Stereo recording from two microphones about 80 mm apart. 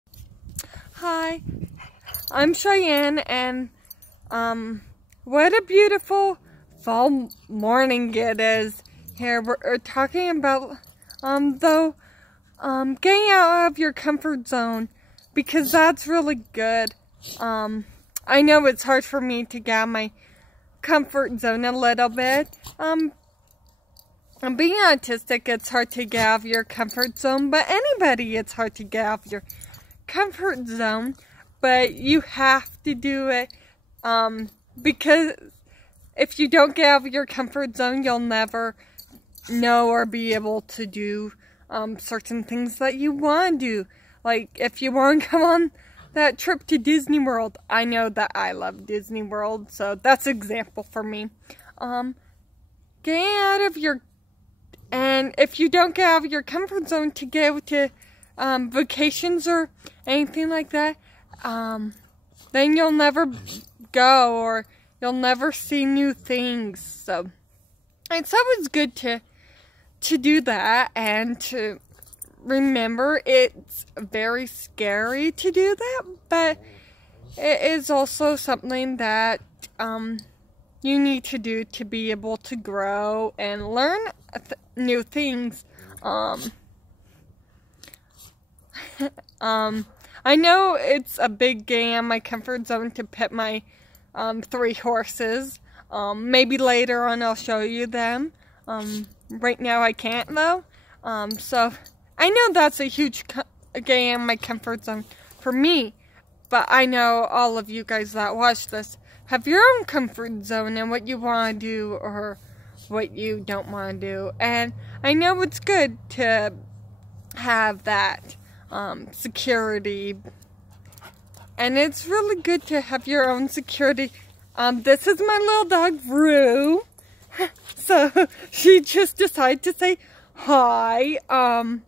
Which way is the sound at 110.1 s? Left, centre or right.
Centre.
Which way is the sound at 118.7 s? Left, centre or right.
Centre.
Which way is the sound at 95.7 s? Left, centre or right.
Centre.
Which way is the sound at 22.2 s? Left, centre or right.
Centre.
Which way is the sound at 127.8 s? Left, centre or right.
Centre.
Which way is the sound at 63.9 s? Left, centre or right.
Centre.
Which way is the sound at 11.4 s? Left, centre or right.
Left.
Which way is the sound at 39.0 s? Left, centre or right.
Left.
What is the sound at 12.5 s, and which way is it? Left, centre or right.
Speech, centre.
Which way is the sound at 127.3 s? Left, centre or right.
Left.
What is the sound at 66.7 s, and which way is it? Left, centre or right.
A woman's voice, centre.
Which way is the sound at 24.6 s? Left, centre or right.
Centre.